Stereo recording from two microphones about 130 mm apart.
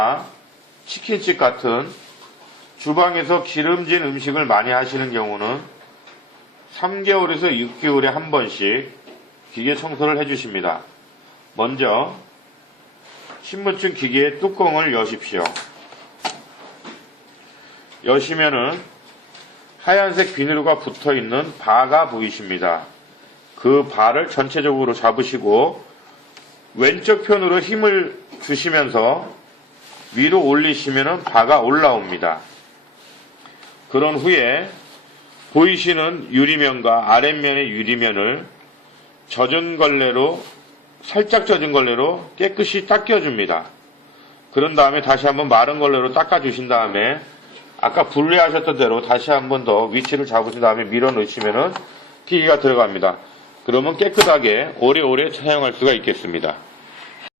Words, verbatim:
치킨집 같은 주방에서 기름진 음식을 많이 하시는 경우는 삼 개월에서 육 개월에 한 번씩 기계 청소를 해주십니다. 먼저 신문증 기계의 뚜껑을 여십시오. 여시면은 하얀색 비닐가 붙어있는 바가 보이십니다. 그 바를 전체적으로 잡으시고 왼쪽 편으로 힘을 주시면서 위로 올리시면은 바가 올라옵니다. 그런 후에 보이시는 유리면과 아랫면의 유리면을 젖은 걸레로, 살짝 젖은 걸레로 깨끗이 닦여줍니다. 그런 다음에 다시 한번 마른 걸레로 닦아주신 다음에 아까 분리하셨던 대로 다시 한번 더 위치를 잡으신 다음에 밀어 넣으시면은 기계가 들어갑니다. 그러면 깨끗하게 오래오래 사용할 수가 있겠습니다.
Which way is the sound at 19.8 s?
40° left (ahead or behind).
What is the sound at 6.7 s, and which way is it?
A man's voice, 35° left (ahead or behind).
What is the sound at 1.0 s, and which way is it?
A man's voice, 40° left (ahead or behind).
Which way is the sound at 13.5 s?
30° left (ahead or behind).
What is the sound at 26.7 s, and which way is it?
A man's voice, 40° left (ahead or behind).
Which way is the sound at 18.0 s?
50° left (ahead or behind).